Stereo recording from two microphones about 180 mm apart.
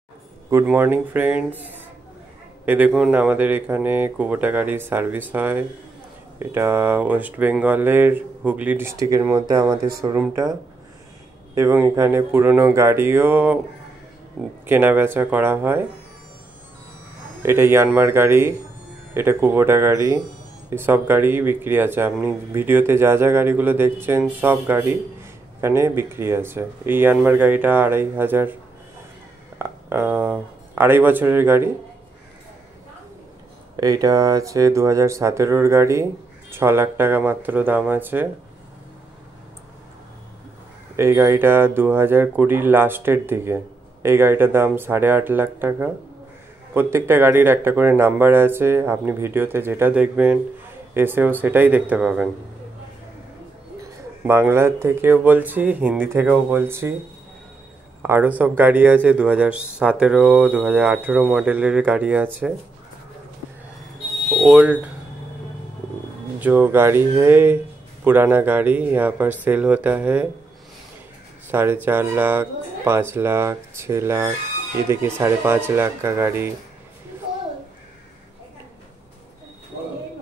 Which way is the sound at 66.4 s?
10° right (ahead or behind).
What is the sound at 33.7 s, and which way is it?
A man's voice, 20° right (ahead or behind).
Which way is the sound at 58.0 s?
10° right (ahead or behind).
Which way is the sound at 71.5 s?
15° right (ahead or behind).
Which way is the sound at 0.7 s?
10° right (ahead or behind).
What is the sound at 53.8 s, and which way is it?
Speech, 15° right (ahead or behind).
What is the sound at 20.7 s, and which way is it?
A man's voice, 10° right (ahead or behind).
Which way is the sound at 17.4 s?
15° right (ahead or behind).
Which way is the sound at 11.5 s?
15° right (ahead or behind).